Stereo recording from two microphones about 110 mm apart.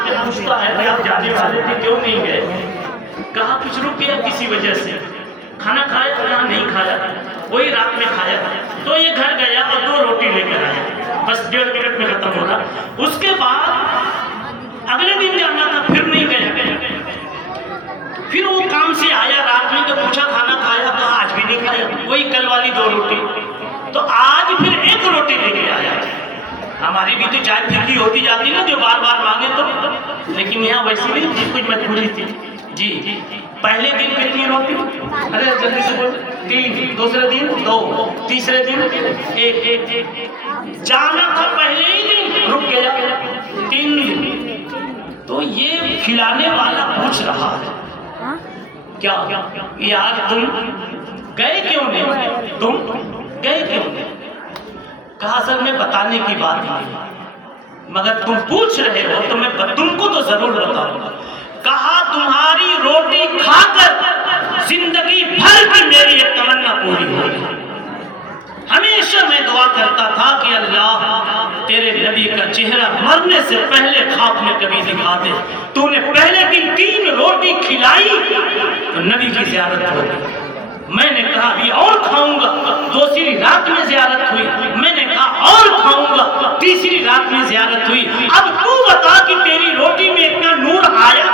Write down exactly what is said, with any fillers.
पूछता है कि आप जाने वाले थे क्यों नहीं गए? कहा कुछ रुक गया किसी वजह से। खाना खाया? कहा नहीं खाया, वही रात में खाया। तो ये घर गया और दो रोटी लेकर आया, बस डेढ़ मिनट में खत्म होगा। उसके बाद अगले दिन जाना था, फिर नहीं गया। फिर वो काम से आया रात में तो पूछा खाना खाया? कहा आज भी नहीं खाया, वही कल वाली दो रोटी। तो आज फिर एक रोटी लेके आया। हमारी भी तो चाय फीकी होती जाती ना, जो बार बार मांगे तो, लेकिन यहाँ वैसी नहीं थी, कुछ मजबूरी थी जी। पहले दिन कितनी रोटी? अरे जल्दी से बोल। तीन। दूसरे दिन दो, तीसरे दिन एक एक एक। जाना था पहले ही दिन, रुक गया तीन दिन। तो ये खिलाने वाला पूछ रहा है क्या यार तुम गए क्यों नहीं? तुम गए क्यों नहीं? कहा सर मैं बताने की बात नहीं, मगर तुम पूछ रहे हो तो मैं तुमको तो जरूर बताऊंगा। कहा तुम्हारी रोटी खाकर जिंदगी भर की मेरी एक तमन्ना पूरी हो गई। हमेशा मैं दुआ करता था कि अल्लाह तेरे नबी का चेहरा मरने से पहले ख्वाब में कभी दिखा दे। तूने पहले दिन तीन रोटी खिलाई तो नबी की ज़ियारत हो गई। मैंने कहा अभी और खाऊंगा, दूसरी रात में ज़ियारत हुई। मैंने कहा और खाऊंगा, तीसरी रात में ज़ियारत हुई। अब तू बता कि तेरी रोटी में इतना नूर आया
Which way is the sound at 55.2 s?
30° left (ahead or behind).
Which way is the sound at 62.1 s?
10° right (ahead or behind).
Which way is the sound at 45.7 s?
10° right (ahead or behind).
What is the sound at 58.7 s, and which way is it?
A man's voice, 20° left (ahead or behind).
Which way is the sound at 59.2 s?
10° right (ahead or behind).